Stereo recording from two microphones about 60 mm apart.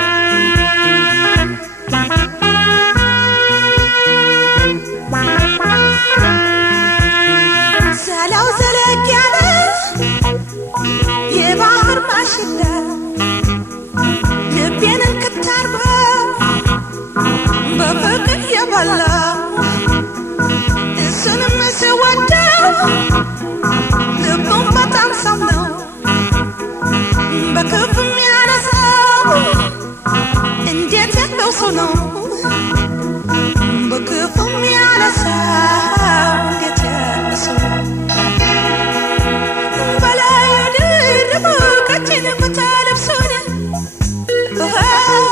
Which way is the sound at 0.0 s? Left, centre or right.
Left.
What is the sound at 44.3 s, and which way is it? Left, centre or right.
Music, left.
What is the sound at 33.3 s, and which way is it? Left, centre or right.
Music, left.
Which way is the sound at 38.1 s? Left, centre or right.
Left.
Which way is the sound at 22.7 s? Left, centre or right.
Left.